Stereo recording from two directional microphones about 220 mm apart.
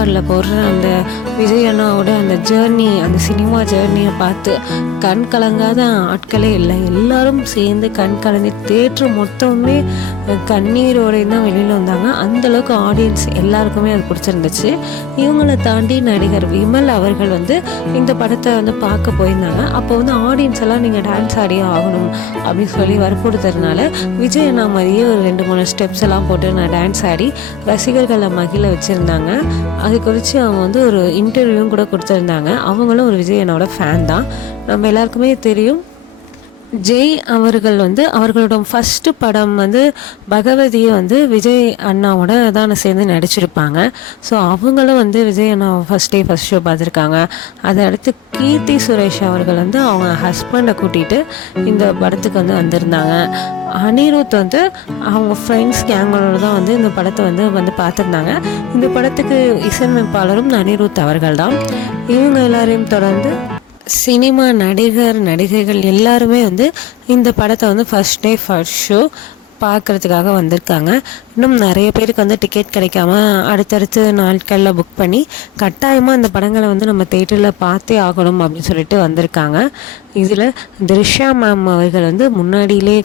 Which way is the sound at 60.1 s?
45° left (ahead or behind).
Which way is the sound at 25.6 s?
40° left (ahead or behind).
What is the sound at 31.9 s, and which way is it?
Speech, 40° left (ahead or behind).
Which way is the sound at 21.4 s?
40° left (ahead or behind).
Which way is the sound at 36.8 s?
45° left (ahead or behind).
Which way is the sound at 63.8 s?
40° left (ahead or behind).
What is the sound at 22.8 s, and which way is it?
Speech, 40° left (ahead or behind).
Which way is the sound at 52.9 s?
45° left (ahead or behind).